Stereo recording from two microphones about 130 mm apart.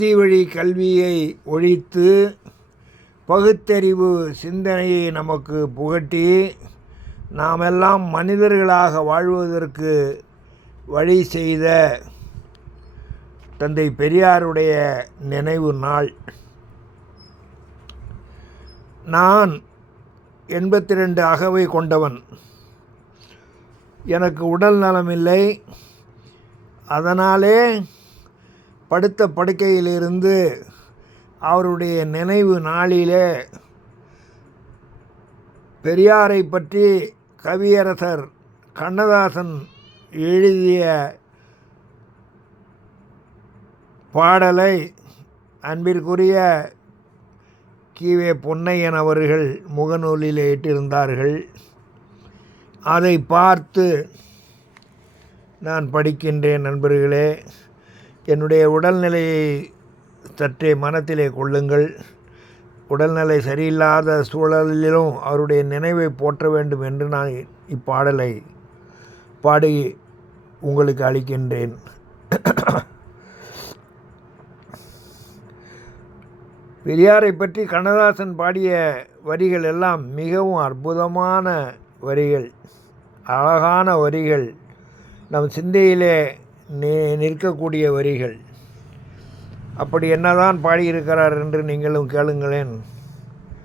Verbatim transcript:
புத்தி வழி கல்வியை ஒழித்து பகுத்தறிவு சிந்தனையை நமக்கு புகட்டி நாமெல்லாம் மனிதர்களாக வாழ்வதற்கு வழி செய்த தந்தை பெரியாருடைய நினைவு நாள். நான் எண்பத்தி ரெண்டு அகவை கொண்டவன். எனக்கு உடல் நலமில்லை. அதனாலே படுத்த படுக்கையிலிருந்து அவருடைய நினைவு நாளிலே பெரியாரை பற்றி கவியரசர் கண்ணதாசன் எழுதிய பாடலை அன்பிற்குரிய கீவே பொன்னையன் அவர்கள் முகநூலில் ஏற்றிருந்தார்கள். அதை பார்த்து நான் படிக்கின்றேன். நண்பர்களே, என்னுடைய உடல்நிலையை சற்றே மனத்திலே கொள்ளுங்கள். உடல்நிலை சரியில்லாத சூழலிலும் அவருடைய நினைவை போற்ற வேண்டும் என்று நான் இப்பாடலை பாடி உங்களுக்கு அளிக்கின்றேன். பெரியாரை பற்றி கண்ணதாசன் பாடிய வரிகள் எல்லாம் மிகவும் அற்புதமான வரிகள், அழகான வரிகள், நம் சிந்தையிலே நிற்கக்கூடிய வரிகள். அப்படி என்னதான் பாடியிருக்கிறார் என்று நீங்களும் கேளுங்களேன்.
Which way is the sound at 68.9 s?
20° left (ahead or behind).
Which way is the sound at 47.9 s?
10° right (ahead or behind).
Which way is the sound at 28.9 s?
20° right (ahead or behind).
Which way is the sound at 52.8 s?
10° right (ahead or behind).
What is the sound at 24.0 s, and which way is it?
A man's voice, 15° right (ahead or behind).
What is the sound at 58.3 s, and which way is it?
A man's voice, 5° left (ahead or behind).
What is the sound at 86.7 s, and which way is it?
Speech, 20° left (ahead or behind).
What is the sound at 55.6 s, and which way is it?
Speech, 10° right (ahead or behind).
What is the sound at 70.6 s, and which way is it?
Speech, 20° left (ahead or behind).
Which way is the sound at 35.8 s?
10° right (ahead or behind).